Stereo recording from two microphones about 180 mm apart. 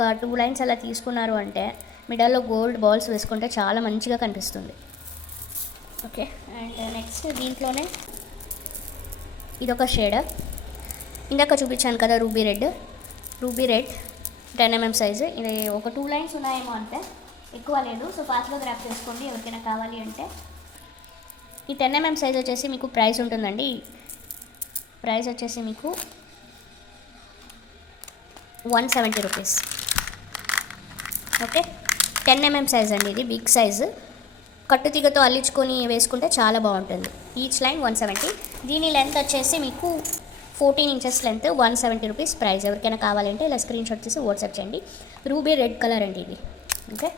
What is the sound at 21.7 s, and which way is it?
A woman's voice, 25° left (ahead or behind).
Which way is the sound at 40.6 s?
20° left (ahead or behind).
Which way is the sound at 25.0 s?
25° left (ahead or behind).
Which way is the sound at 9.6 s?
20° left (ahead or behind).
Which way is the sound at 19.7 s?
30° left (ahead or behind).